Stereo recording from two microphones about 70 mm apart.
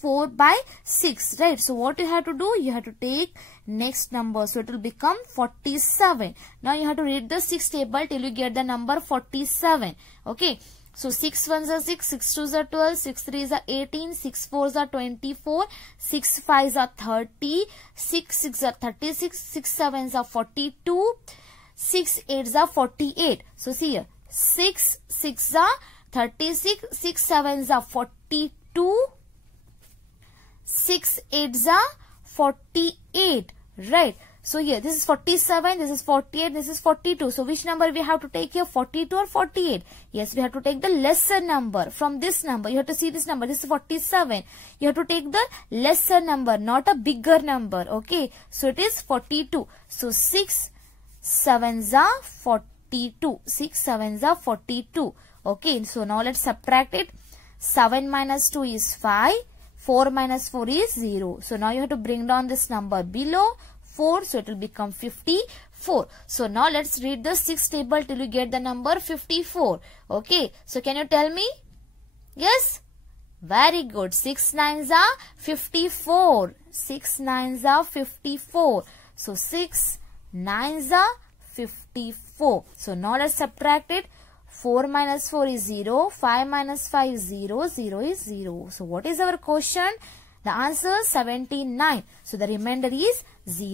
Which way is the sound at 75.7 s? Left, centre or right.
Left.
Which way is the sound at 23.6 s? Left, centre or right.
Left.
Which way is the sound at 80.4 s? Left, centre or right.
Left.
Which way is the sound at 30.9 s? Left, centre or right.
Centre.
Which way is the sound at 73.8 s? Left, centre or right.
Centre.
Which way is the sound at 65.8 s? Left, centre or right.
Centre.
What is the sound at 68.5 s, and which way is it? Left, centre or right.
A woman's voice, centre.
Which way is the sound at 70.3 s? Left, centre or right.
Centre.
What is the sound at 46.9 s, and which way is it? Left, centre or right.
A woman's voice, left.